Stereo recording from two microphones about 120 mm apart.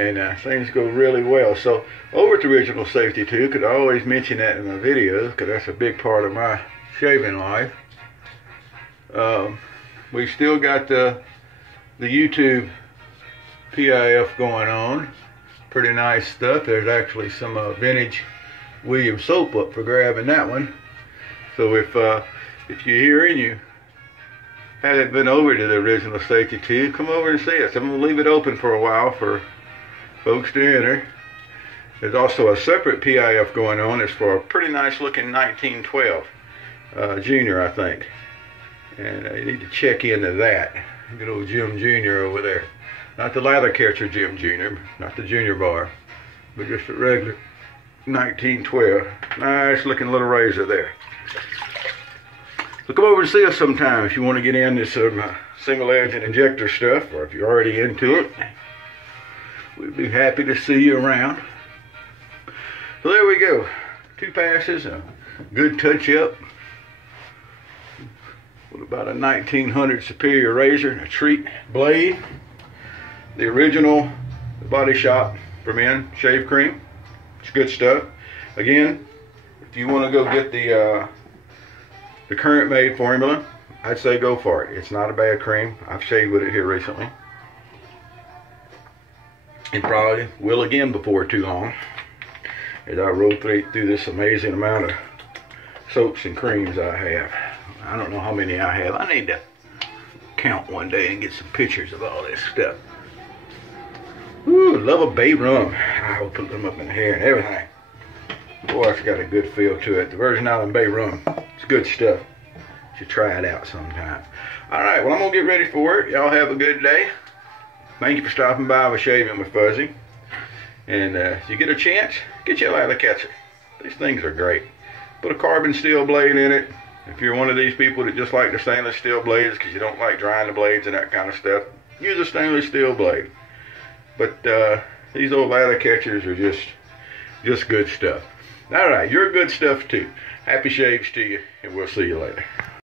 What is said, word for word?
and uh, things go really well. So over at the Original Safety too, because I always mention that in my videos, because that's a big part of my shaving life. Um, we still got the the YouTube P I F going on. Pretty nice stuff. There's actually some uh, vintage Williams soap up for grabbing that one. So if uh, if you're here and you haven't been over to the Original Safety too, come over and see us. I'm going to leave it open for a while for folks to enter. There's also a separate P I F going on. It's for a pretty nice looking nineteen twelve uh, Junior, I think. And uh, you need to check into that. Good old Jim Junior over there. Not the lather catcher Jim Junior, not the Junior bar, but just a regular nineteen twelve. Nice looking little razor there. So come over and see us sometime if you want to get into some uh, single edge and injector stuff, or if you're already into it. We'd be happy to see you around. So there we go. Two passes, a good touch up with about a nineteen hundred Superior razor and a treat blade. The original Body Shop for Men shave cream. It's good stuff. Again, if you want to go get the uh, the current made formula, I'd say go for it. It's not a bad cream. I've shaved with it here recently, and probably will again before too long, as I rotate through this amazing amount of soaps and creams I have. I don't know how many I have. I need to count one day and get some pictures of all this stuff. Ooh, love a bay rum. I will put them up in the hair and everything. Boy, it's got a good feel to it. The Virgin Island Bay Rum. It's good stuff. You should try it out sometime. Alright, well, I'm going to get ready for work. Y'all have a good day. Thank you for stopping by with Shaving with Fuzzy. And uh, if you get a chance, get you a lather catcher. These things are great. Put a carbon steel blade in it. If you're one of these people that just like the stainless steel blades because you don't like drying the blades and that kind of stuff, use a stainless steel blade. But uh, these old lather catchers are just, just good stuff. All right, you're good stuff too. Happy shaves to you, and we'll see you later.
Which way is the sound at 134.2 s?
45° left (ahead or behind).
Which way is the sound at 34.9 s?
50° left (ahead or behind).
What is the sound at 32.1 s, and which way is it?
Speech, 60° left (ahead or behind).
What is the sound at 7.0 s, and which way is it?
Speech, 60° left (ahead or behind).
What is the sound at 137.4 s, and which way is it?
Speech, 60° left (ahead or behind).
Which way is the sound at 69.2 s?
60° left (ahead or behind).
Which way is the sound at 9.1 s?
60° left (ahead or behind).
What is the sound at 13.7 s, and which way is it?
Speech, 60° left (ahead or behind).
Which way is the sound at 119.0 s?
45° left (ahead or behind).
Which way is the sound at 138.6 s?
45° left (ahead or behind).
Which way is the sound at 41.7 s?
60° left (ahead or behind).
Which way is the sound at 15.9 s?
45° left (ahead or behind).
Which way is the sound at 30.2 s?
60° left (ahead or behind).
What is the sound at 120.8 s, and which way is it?
A man's voice, 55° left (ahead or behind).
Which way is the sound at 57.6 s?
60° left (ahead or behind).